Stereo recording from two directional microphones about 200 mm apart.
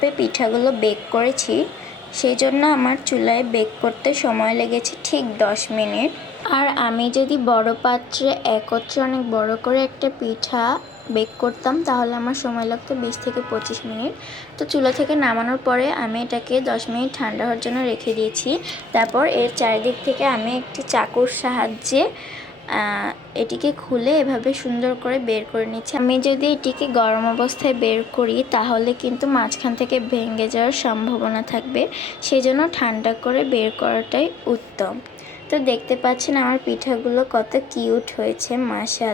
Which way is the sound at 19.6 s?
10° right (ahead or behind).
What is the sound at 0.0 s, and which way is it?
A woman's voice, 25° left (ahead or behind).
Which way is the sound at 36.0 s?
20° left (ahead or behind).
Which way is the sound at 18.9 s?
10° right (ahead or behind).